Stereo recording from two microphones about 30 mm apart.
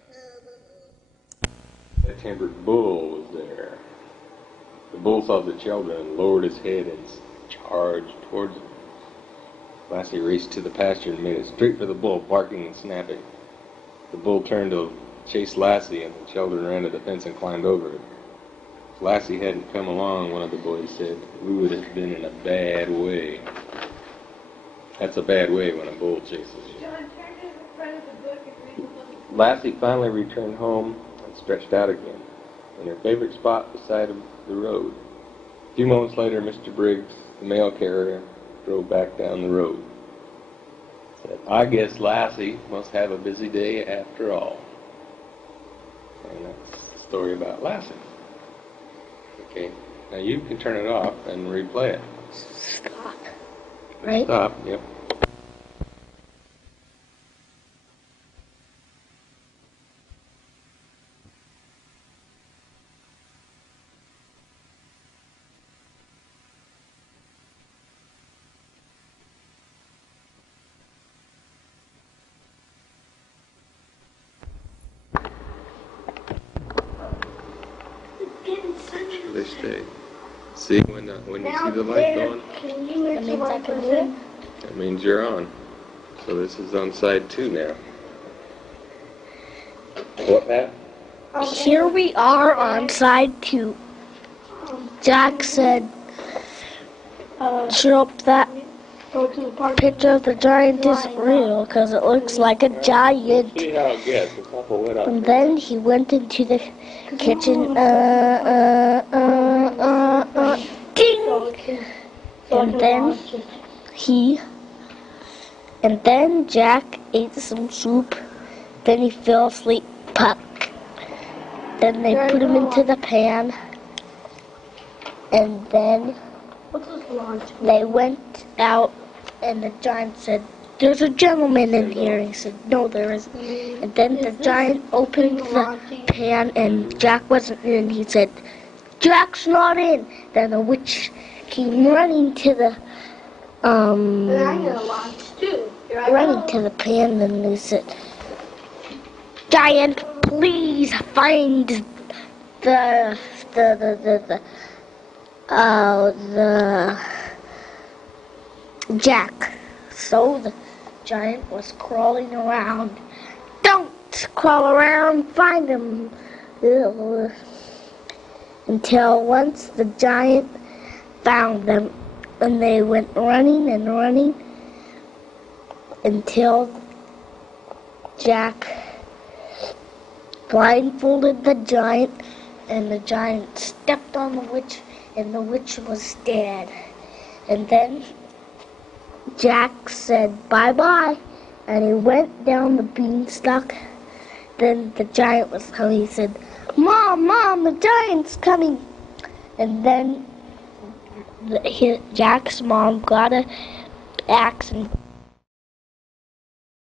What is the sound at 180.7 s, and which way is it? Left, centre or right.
A woman's voice, centre.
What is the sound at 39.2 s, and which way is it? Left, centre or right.
A man's voice, centre.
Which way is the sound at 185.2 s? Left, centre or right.
Centre.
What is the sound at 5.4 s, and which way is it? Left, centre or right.
Speech, left.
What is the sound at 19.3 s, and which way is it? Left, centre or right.
Speech, left.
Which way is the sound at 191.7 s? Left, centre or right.
Centre.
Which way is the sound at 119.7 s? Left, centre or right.
Centre.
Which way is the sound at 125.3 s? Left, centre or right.
Centre.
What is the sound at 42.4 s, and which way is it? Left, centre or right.
Speech, left.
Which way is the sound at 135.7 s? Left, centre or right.
Centre.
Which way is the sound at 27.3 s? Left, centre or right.
Left.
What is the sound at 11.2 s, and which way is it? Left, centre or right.
Speech, left.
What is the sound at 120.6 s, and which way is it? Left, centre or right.
Biting, left.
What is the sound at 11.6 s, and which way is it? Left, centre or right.
Speech, left.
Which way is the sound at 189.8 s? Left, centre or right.
Centre.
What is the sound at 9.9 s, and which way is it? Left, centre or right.
Speech, left.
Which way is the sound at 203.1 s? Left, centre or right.
Centre.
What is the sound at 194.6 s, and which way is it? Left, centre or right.
A woman's voice, centre.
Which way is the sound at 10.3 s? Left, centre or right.
Left.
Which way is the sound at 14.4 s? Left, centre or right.
Left.